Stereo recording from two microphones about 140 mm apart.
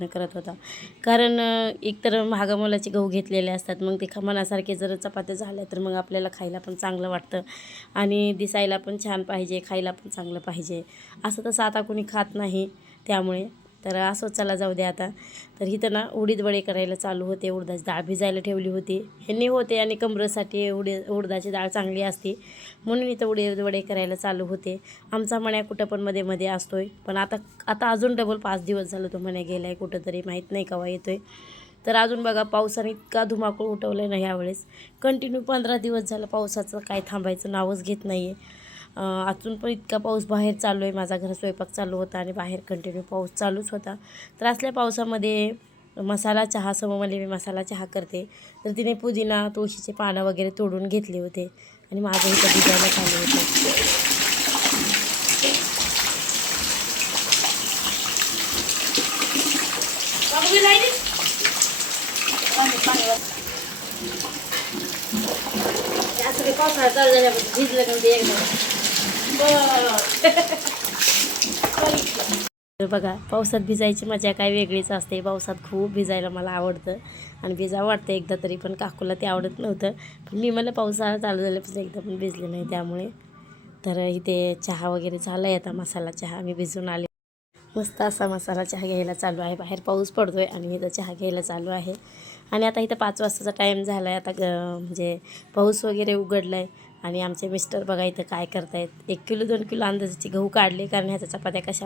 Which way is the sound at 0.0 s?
15° left (ahead or behind).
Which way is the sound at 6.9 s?
Centre (ahead or behind).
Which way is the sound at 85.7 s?
15° left (ahead or behind).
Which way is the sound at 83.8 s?
30° left (ahead or behind).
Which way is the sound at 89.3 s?
35° left (ahead or behind).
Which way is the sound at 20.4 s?
20° left (ahead or behind).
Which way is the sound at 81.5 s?
20° left (ahead or behind).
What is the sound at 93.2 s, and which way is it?
A woman's voice, 20° left (ahead or behind).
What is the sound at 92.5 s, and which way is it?
A woman's voice, 10° left (ahead or behind).